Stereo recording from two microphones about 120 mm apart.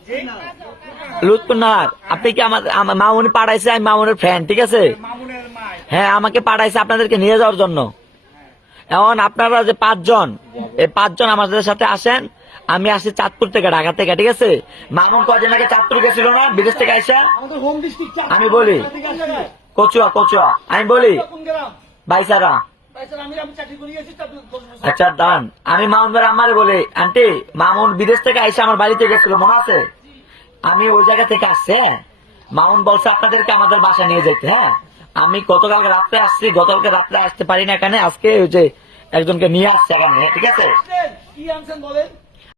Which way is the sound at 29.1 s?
40° left (ahead or behind).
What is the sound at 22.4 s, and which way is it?
Speech, 30° left (ahead or behind).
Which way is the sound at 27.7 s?
25° left (ahead or behind).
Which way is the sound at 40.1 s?
75° left (ahead or behind).